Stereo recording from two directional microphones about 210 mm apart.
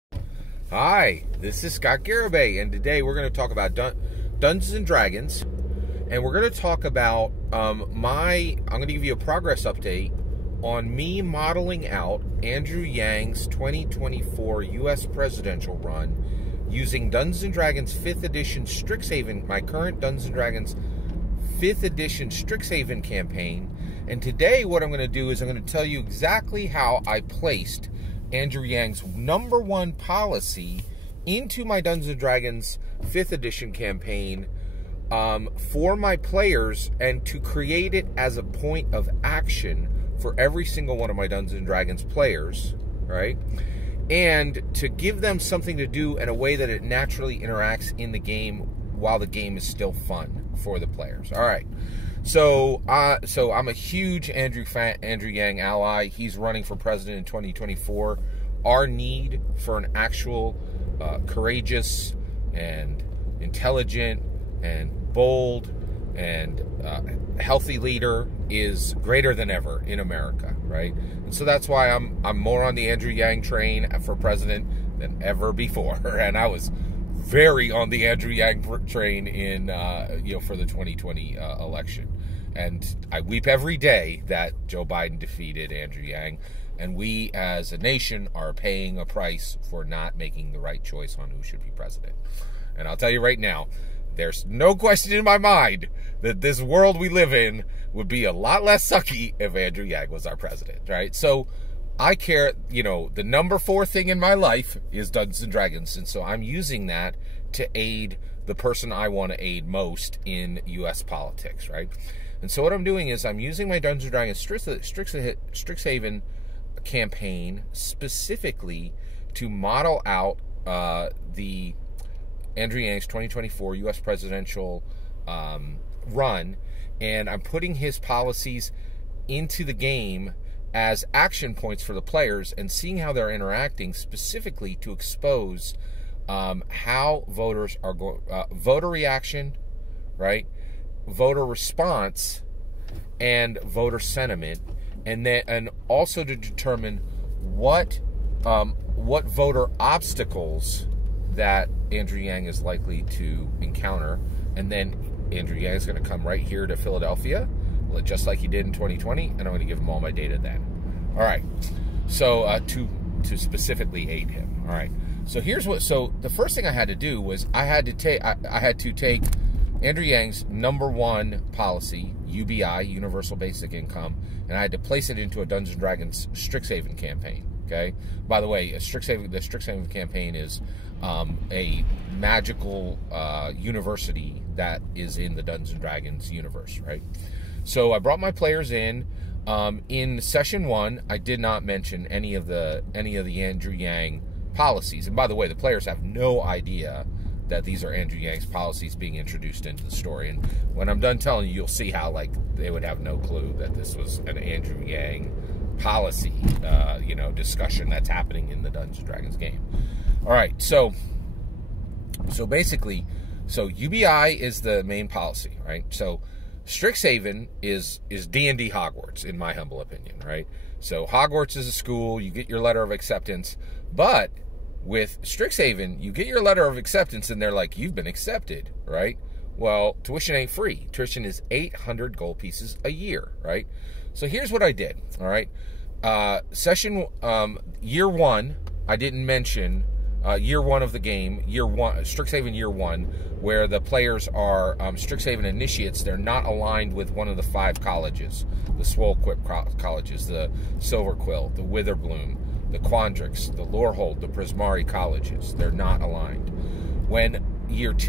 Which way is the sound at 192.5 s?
15° right (ahead or behind).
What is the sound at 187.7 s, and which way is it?
Speech, 20° right (ahead or behind).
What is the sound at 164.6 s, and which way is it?
Speech, 15° right (ahead or behind).